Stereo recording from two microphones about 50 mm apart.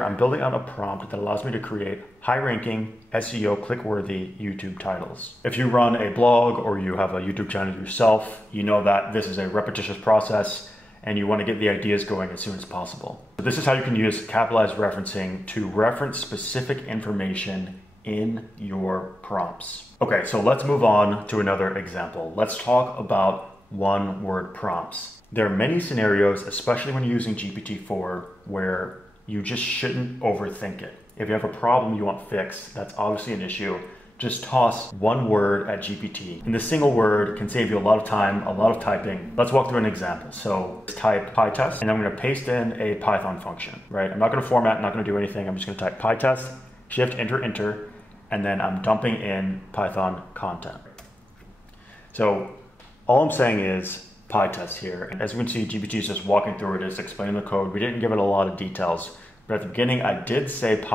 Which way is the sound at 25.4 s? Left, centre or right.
Left.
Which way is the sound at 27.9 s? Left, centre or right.
Centre.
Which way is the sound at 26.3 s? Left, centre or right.
Left.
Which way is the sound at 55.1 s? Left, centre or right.
Left.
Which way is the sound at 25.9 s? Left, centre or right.
Left.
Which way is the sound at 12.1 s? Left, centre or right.
Centre.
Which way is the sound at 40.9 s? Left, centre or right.
Centre.